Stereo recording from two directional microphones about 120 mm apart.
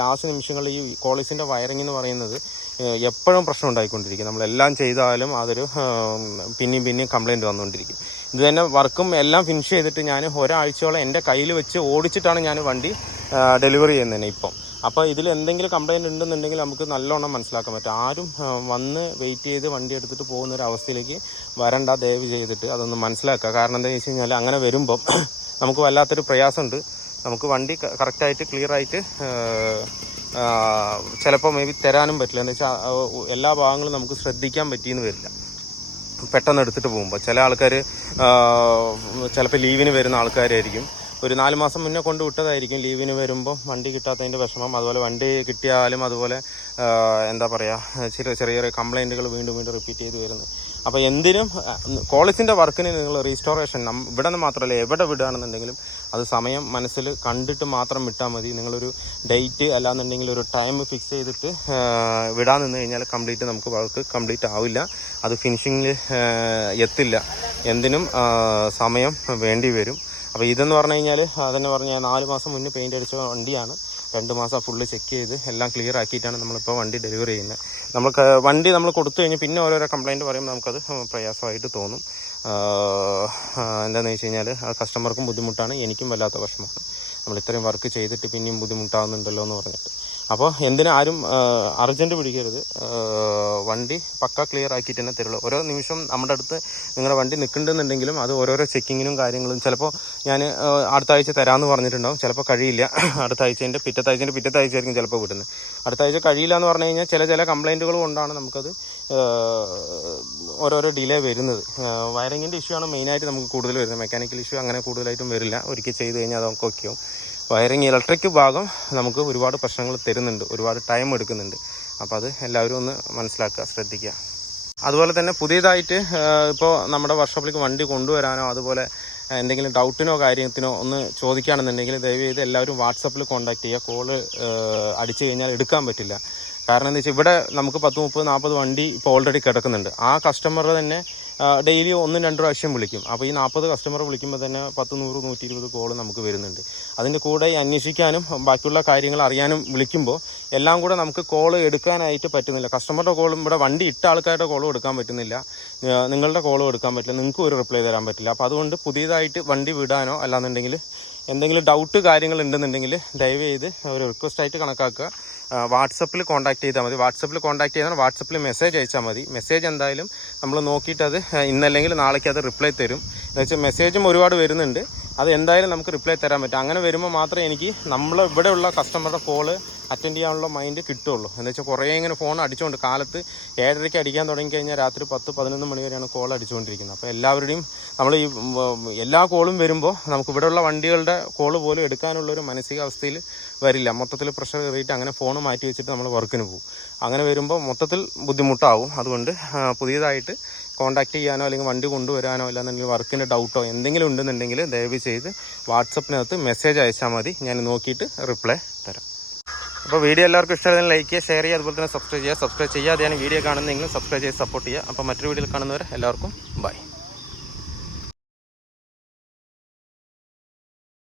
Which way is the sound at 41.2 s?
45° left (ahead or behind).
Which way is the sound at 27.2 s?
15° left (ahead or behind).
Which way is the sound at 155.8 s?
50° left (ahead or behind).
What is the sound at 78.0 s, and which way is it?
Speech, 20° left (ahead or behind).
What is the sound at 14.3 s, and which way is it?
Speech, 45° left (ahead or behind).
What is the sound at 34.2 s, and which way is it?
Speech, 40° left (ahead or behind).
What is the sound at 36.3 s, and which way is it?
Cricket, 25° left (ahead or behind).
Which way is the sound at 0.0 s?
45° left (ahead or behind).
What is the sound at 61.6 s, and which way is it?
Speech, 35° left (ahead or behind).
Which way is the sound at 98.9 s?
10° left (ahead or behind).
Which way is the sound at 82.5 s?
30° left (ahead or behind).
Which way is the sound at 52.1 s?
35° left (ahead or behind).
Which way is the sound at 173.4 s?
45° left (ahead or behind).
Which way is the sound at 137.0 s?
30° left (ahead or behind).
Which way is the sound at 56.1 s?
30° left (ahead or behind).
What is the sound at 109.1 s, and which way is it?
Speech, 50° left (ahead or behind).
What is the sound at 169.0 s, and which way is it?
Speech, 40° left (ahead or behind).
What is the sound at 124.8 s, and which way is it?
Cricket, 20° left (ahead or behind).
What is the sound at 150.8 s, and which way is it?
Speech, 30° left (ahead or behind).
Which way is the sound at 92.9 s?
35° left (ahead or behind).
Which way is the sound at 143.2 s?
45° left (ahead or behind).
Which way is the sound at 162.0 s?
35° left (ahead or behind).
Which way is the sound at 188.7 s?
40° left (ahead or behind).